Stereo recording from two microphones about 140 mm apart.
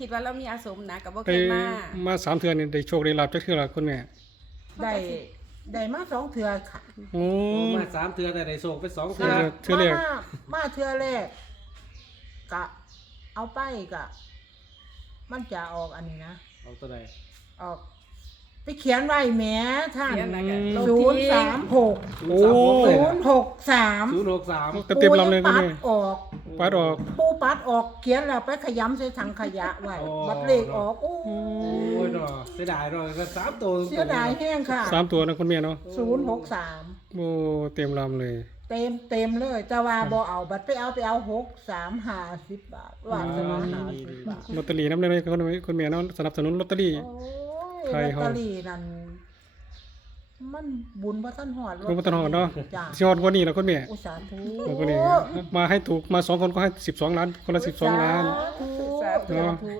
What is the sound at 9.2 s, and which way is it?
Speech, 10° right (ahead or behind).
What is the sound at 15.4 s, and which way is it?
A woman's voice, centre (ahead or behind).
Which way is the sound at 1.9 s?
10° right (ahead or behind).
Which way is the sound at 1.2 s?
10° right (ahead or behind).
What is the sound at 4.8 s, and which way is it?
A woman's voice, 20° right (ahead or behind).